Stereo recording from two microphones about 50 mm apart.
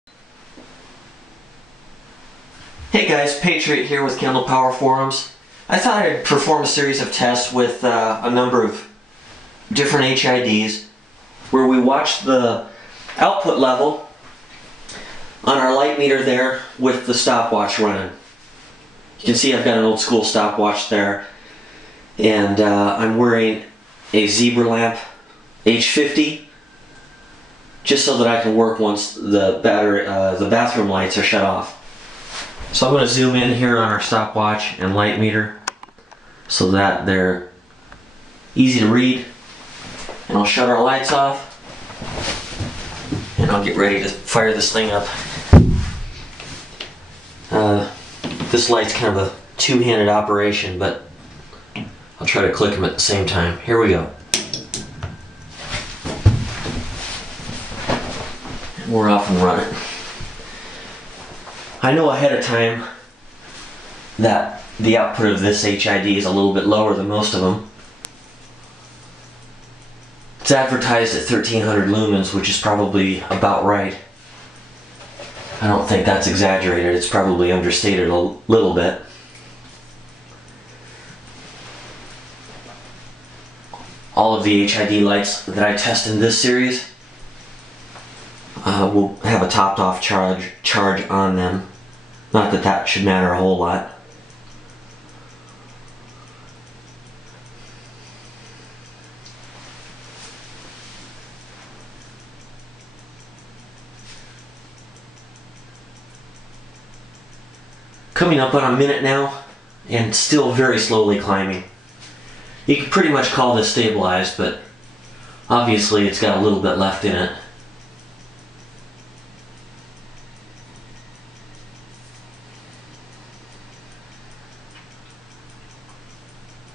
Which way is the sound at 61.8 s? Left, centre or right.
Centre.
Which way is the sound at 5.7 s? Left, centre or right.
Left.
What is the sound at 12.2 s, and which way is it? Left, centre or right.
Speech, centre.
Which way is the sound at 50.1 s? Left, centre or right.
Centre.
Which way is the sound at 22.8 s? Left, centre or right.
Centre.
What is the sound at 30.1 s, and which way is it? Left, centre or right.
Speech, centre.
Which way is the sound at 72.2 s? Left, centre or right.
Centre.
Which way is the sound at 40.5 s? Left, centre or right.
Centre.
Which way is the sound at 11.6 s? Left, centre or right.
Centre.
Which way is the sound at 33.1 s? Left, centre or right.
Centre.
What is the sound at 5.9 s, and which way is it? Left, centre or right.
Speech, centre.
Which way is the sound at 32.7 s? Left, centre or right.
Centre.